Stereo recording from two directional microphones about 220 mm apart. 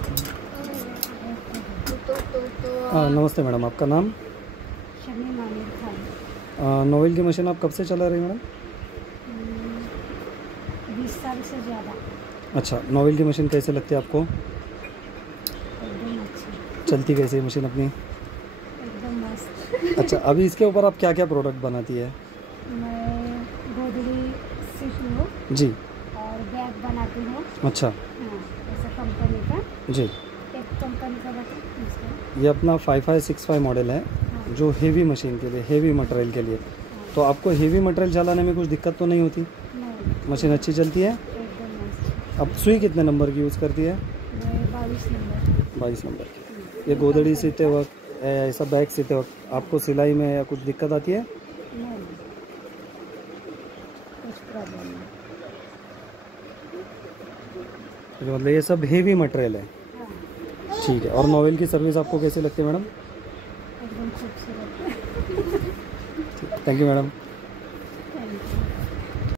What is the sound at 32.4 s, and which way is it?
Speech, 25° left (ahead or behind).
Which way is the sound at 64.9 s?
10° left (ahead or behind).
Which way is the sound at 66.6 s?
20° left (ahead or behind).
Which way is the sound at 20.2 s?
25° left (ahead or behind).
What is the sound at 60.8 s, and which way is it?
Speech, 20° left (ahead or behind).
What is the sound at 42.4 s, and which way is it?
Speech, 25° left (ahead or behind).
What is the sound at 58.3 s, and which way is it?
Speech, 5° right (ahead or behind).